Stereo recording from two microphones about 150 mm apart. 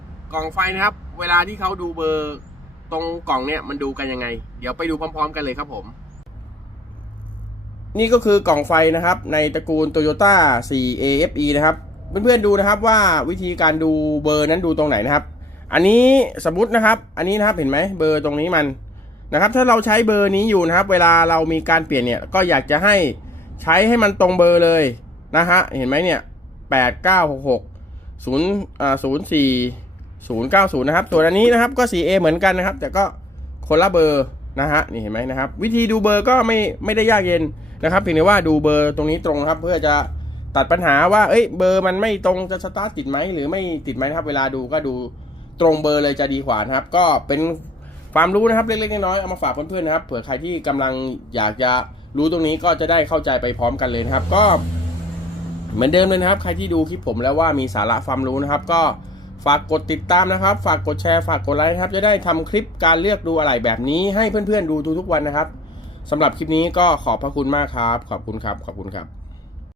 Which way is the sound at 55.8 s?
35° left (ahead or behind).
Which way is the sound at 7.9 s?
20° left (ahead or behind).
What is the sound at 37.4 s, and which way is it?
Speech, 5° left (ahead or behind).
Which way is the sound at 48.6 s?
25° left (ahead or behind).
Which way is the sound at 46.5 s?
30° left (ahead or behind).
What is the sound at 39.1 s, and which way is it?
Speech, 25° left (ahead or behind).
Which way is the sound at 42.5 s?
30° left (ahead or behind).